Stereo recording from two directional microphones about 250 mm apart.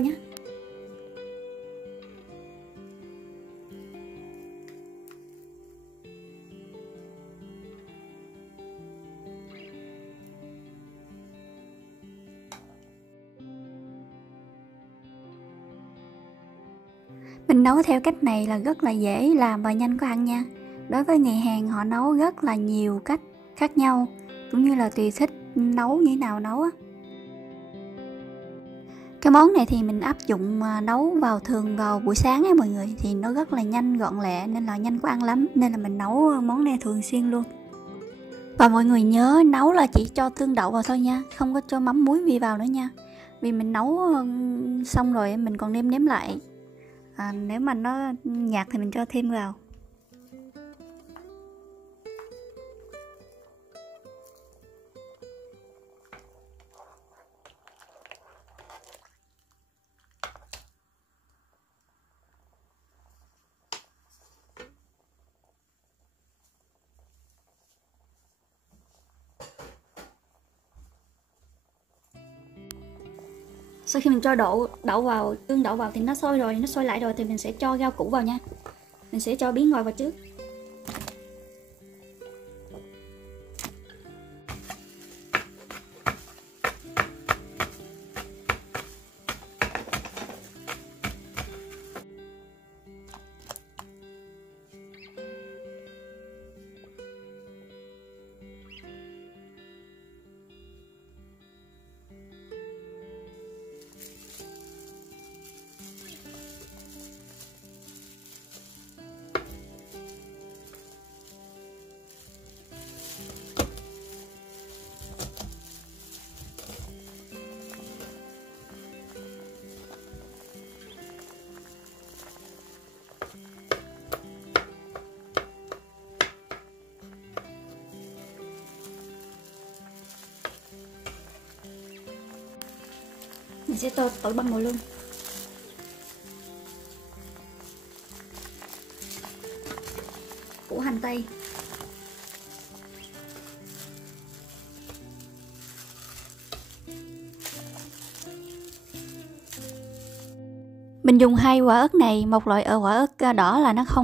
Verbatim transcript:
nhé. Mình nấu theo cách này là rất là dễ làm và nhanh có ăn nha. Đối với người Hàn họ nấu rất là nhiều cách khác nhau, cũng như là tùy thích nấu như thế nào nấu á. Cái món này thì mình áp dụng nấu vào thường vào buổi sáng á mọi người, thì nó rất là nhanh gọn lẹ nên là nhanh có ăn lắm, nên là mình nấu món này thường xuyên luôn. Và mọi người nhớ nấu là chỉ cho tương đậu vào thôi nha, không có cho mắm muối vị vào nữa nha. Vì mình nấu xong rồi mình còn nêm nếm lại. À, nếu mà nó nhạt thì mình cho thêm vào. Sau khi mình cho đậu đậu vào, tương đậu vào thì nó sôi rồi, nó sôi lại rồi thì mình sẽ cho rau củ vào nha. Mình sẽ cho bí ngòi vào trước. Mình sẽ tô tỏi băm vào luôn. Củ hành tây. Mình dùng hai quả ớt này, một loại ở quả ớt đỏ là nó không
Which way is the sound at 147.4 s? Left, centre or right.
Centre.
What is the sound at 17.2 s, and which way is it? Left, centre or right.
A woman's voice, centre.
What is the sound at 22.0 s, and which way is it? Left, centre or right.
A woman's voice, centre.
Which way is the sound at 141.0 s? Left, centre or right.
Centre.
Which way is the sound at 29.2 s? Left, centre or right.
Centre.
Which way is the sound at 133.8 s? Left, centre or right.
Left.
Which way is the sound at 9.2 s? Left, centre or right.
Left.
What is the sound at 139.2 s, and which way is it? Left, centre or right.
Music, centre.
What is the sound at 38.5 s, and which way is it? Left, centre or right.
A woman's voice, centre.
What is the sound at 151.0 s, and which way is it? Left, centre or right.
Speech, centre.